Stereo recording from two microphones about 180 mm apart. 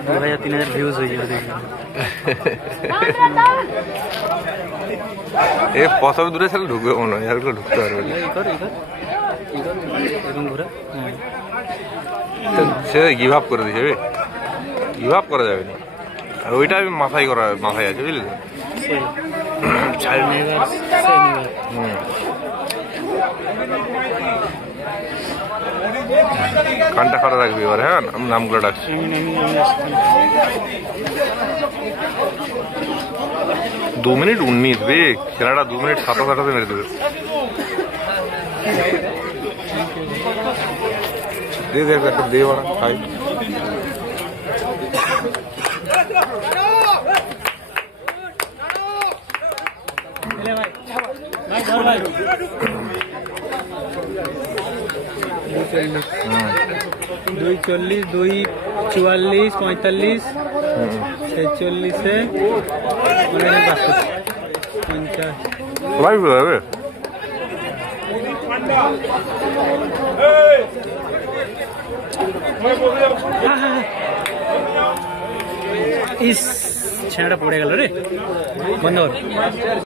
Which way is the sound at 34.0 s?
10° right (ahead or behind).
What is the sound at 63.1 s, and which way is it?
Speech, 70° left (ahead or behind).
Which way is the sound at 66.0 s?
10° right (ahead or behind).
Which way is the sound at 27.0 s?
5° right (ahead or behind).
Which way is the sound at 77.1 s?
80° right.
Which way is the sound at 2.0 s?
10° left (ahead or behind).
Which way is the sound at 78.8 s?
65° right (ahead or behind).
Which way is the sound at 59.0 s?
75° right (ahead or behind).